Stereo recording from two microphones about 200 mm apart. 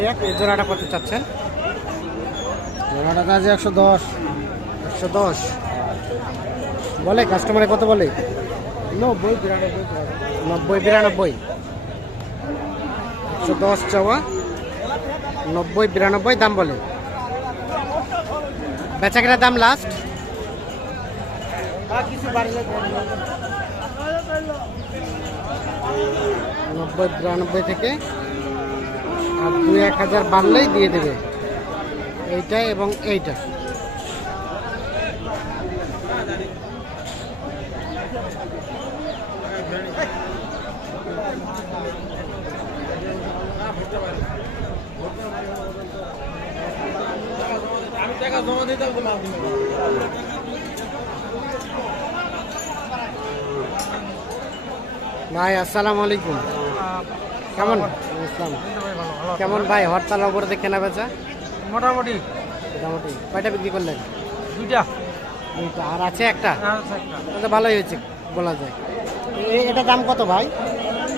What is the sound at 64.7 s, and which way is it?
A man's voice, 5° right (ahead or behind).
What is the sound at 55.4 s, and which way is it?
A man's voice, centre (ahead or behind).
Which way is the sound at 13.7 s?
10° left (ahead or behind).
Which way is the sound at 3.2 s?
50° right (ahead or behind).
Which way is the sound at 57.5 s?
Centre (ahead or behind).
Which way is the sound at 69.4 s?
10° right (ahead or behind).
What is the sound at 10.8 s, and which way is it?
Speech, centre (ahead or behind).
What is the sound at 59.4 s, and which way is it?
A man's voice, centre (ahead or behind).